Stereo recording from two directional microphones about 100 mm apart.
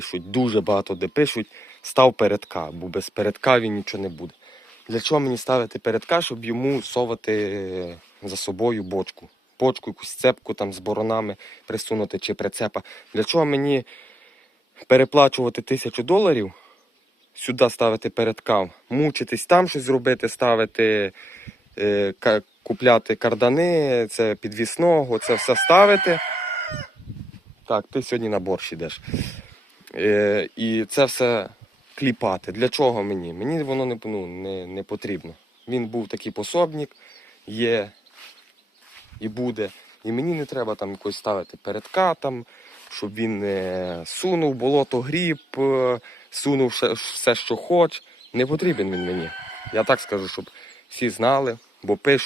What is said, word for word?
пишуть, дуже багато де пишуть, став передка, бо без передка він нічого не буде. Для чого мені ставити передка, щоб йому совати за собою бочку? Бочку, якусь цепку там з боронами присунути чи прицепа. Для чого мені переплачувати тисячу доларів, сюди ставити передка, мучитись там щось зробити, ставити, е, купляти кардани, це підвісного, це все ставити. Так, ти сьогодні на борщ йдеш. Е, і це все кліпати. Для чого мені? Мені воно не, ну, не, не потрібно. Він був такий пособник, є і буде. І мені не треба там якось ставити передка, там, щоб він не сунув болото, гріб, сунув все, що хоч. Не потрібен він мені. Я так скажу, щоб всі знали, бо пишуть.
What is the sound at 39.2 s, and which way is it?
Speech, 45° left (ahead or behind).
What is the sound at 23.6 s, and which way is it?
Speech, 30° left (ahead or behind).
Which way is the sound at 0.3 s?
50° left (ahead or behind).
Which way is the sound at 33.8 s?
50° left (ahead or behind).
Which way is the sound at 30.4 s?
45° left (ahead or behind).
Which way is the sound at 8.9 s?
30° left (ahead or behind).